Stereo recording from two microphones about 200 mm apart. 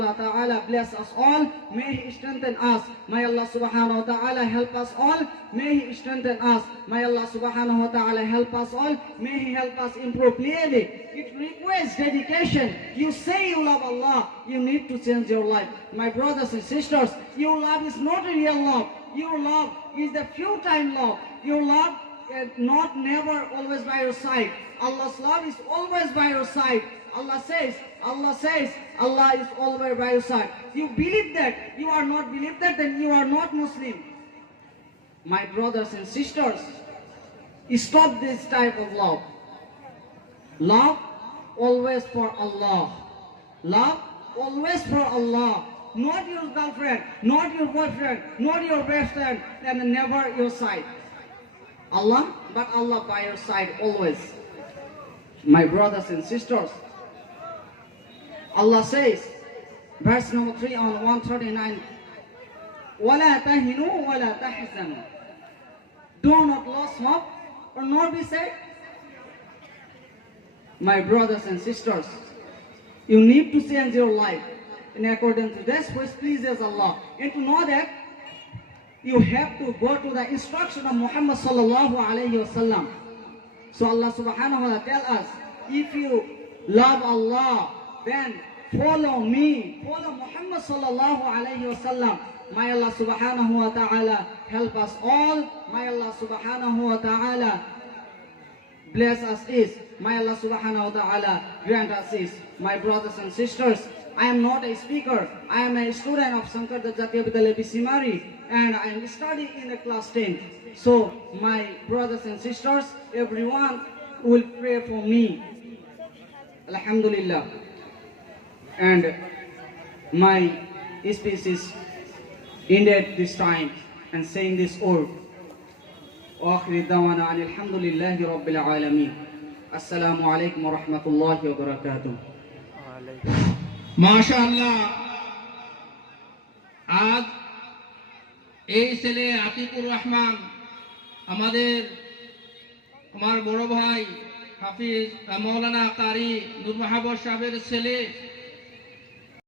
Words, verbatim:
Allah Ta'ala bless us all. May He strengthen us. May Allah Subhanahu wa Ta'ala help us all. May He strengthen us. May Allah Subhanahu wa Ta'ala help us all. May He help us improve. Clearly, it requires dedication. You say you love Allah, you need to change your life. My brothers and sisters, your love is not a real love. Your love is the few-time love. Your love is not never always by your side. Allah's love is always by your side. Allah says, Allah says, Allah is always by your side. You believe that, you are not believe that, then you are not Muslim. My brothers and sisters, stop this type of love. Love always for Allah. Love always for Allah. Not your girlfriend, not your boyfriend, not your best friend, and never your side. Allah, but Allah by your side always. My brothers and sisters, Allah says, verse number three on one thirty-nine, وَلَا تَهِنُوا وَلَا تَحْزَنُوا. Do not lose hope or not be sad. My brothers and sisters, you need to change your life in accordance to this which pleases Allah. And to know that, you have to go to the instruction of Muhammad sallallahu alayhi wasallam. So Allah subhanahu wa ta'ala tell us, if you love Allah, then follow me, follow Muhammad sallallahu alayhi wasallam. May Allah subhanahu wa ta'ala help us all. May Allah subhanahu wa ta'ala bless us is. May Allah subhanahu wa ta'ala grant us is. My brothers and sisters, I am not a speaker. I am a student of Sankarda Jatiya Vidyalaya Bisimari, and I am studying in the class ten. So my brothers and sisters, everyone will pray for me. Alhamdulillah. And my speech is ended this time and saying this word. وآخر دعوانا عن الحمد لله رب العالمين. السلام عليكم ورحمة الله وبركاته. মাশাআল্লাহ, আজ এই ছেলে আতিকুর রহমান আমাদের আমার বড় ভাই হাফিজ মাওলানা কারি নূর মাহবুব সাহেবের ছেলে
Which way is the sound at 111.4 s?
50° left (ahead or behind).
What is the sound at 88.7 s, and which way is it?
A man's voice, 50° left (ahead or behind).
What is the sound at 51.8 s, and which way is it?
A man's voice, 55° left (ahead or behind).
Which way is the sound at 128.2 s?
55° left (ahead or behind).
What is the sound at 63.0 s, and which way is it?
A man's voice, 55° left (ahead or behind).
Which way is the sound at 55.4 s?
50° left (ahead or behind).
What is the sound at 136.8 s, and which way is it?
A man's voice, 50° left (ahead or behind).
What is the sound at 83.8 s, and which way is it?
A man's voice, 50° left (ahead or behind).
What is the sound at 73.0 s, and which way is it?
A man's voice, 50° left (ahead or behind).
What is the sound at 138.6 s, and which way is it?
A man's voice, 50° left (ahead or behind).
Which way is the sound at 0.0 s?
55° left (ahead or behind).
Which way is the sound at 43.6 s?
55° left (ahead or behind).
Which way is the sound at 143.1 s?
50° left (ahead or behind).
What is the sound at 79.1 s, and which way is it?
A man's voice, 45° left (ahead or behind).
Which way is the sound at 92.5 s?
50° left (ahead or behind).